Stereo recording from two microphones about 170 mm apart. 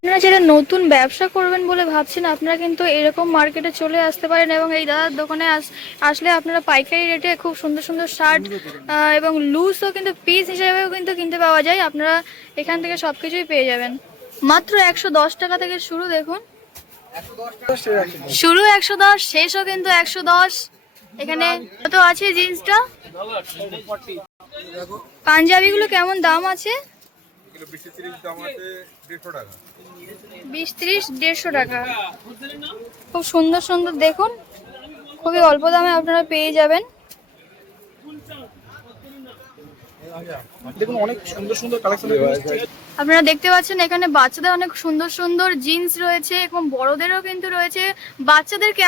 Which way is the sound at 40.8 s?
25° right (ahead or behind).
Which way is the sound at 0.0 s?
10° left (ahead or behind).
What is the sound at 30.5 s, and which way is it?
Speech, 5° left (ahead or behind).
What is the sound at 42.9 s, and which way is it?
Speech, 10° left (ahead or behind).